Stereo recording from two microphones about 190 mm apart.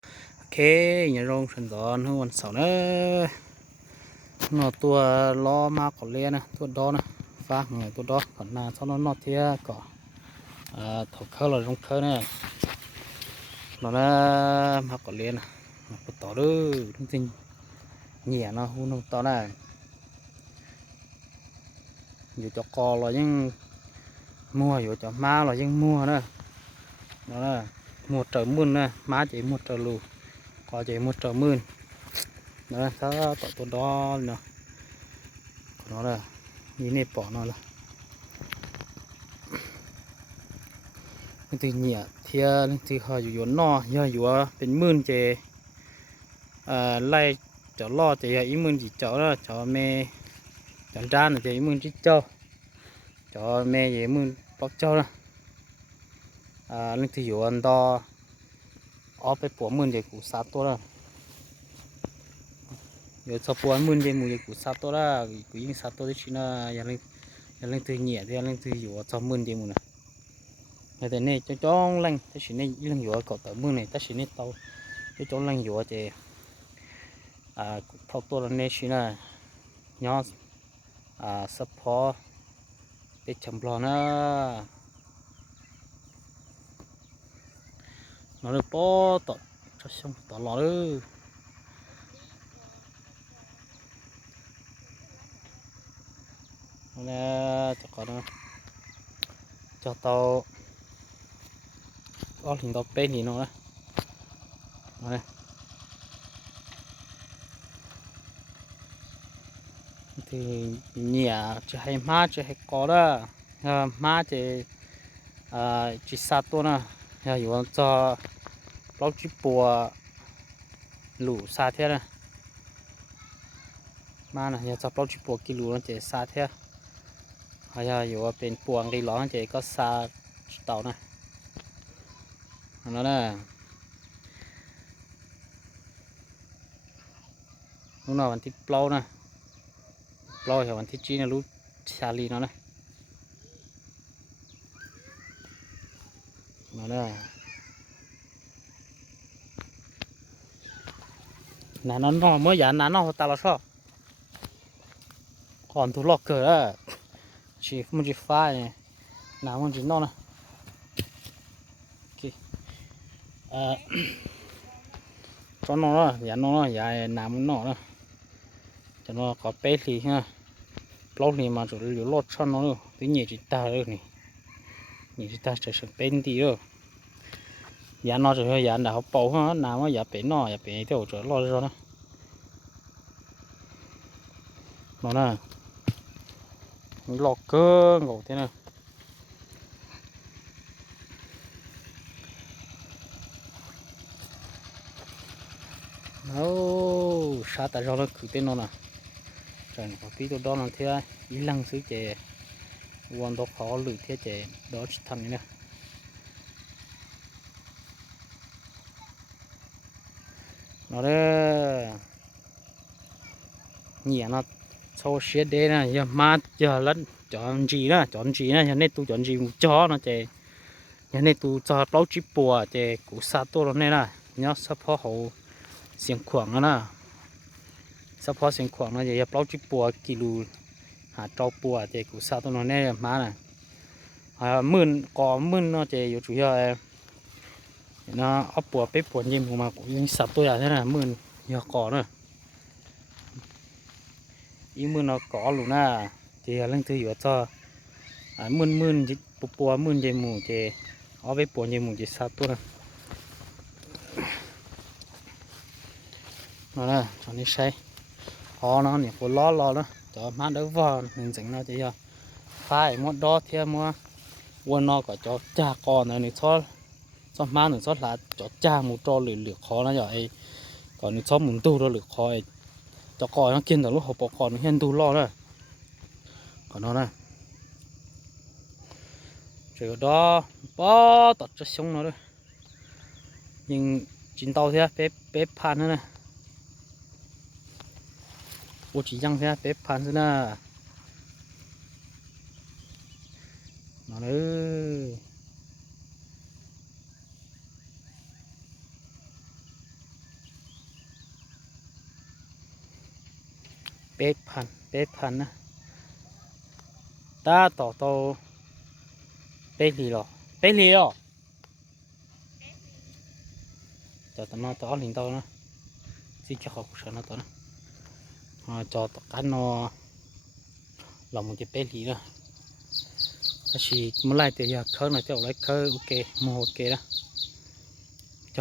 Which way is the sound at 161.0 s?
50° right (ahead or behind).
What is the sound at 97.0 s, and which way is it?
Speech, 10° right (ahead or behind).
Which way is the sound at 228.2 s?
10° right (ahead or behind).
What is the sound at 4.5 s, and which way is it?
Speech, 20° right (ahead or behind).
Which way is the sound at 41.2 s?
20° right (ahead or behind).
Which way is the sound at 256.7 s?
15° right (ahead or behind).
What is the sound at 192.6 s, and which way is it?
Vehicle, 30° left (ahead or behind).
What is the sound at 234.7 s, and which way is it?
Speech, 10° right (ahead or behind).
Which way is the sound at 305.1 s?
10° right (ahead or behind).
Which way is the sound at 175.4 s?
10° right (ahead or behind).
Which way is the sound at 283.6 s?
10° right (ahead or behind).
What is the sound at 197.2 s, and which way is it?
Speech, 35° right (ahead or behind).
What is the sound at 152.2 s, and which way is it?
Speech, 50° right (ahead or behind).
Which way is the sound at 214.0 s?
15° right (ahead or behind).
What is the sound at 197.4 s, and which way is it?
Speech, 10° right (ahead or behind).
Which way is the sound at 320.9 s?
10° right (ahead or behind).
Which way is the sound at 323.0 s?
25° right (ahead or behind).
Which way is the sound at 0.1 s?
5° right (ahead or behind).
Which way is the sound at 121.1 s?
10° right (ahead or behind).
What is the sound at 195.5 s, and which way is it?
Vehicle, 5° right (ahead or behind).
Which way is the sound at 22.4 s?
15° right (ahead or behind).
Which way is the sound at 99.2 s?
15° right (ahead or behind).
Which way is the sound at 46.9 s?
15° right (ahead or behind).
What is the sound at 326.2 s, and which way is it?
Speech, 30° right (ahead or behind).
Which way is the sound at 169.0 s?
10° right (ahead or behind).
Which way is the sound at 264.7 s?
25° right (ahead or behind).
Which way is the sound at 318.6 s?
10° right (ahead or behind).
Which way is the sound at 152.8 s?
20° right (ahead or behind).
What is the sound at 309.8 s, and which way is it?
Speech, 10° right (ahead or behind).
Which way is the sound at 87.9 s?
10° right (ahead or behind).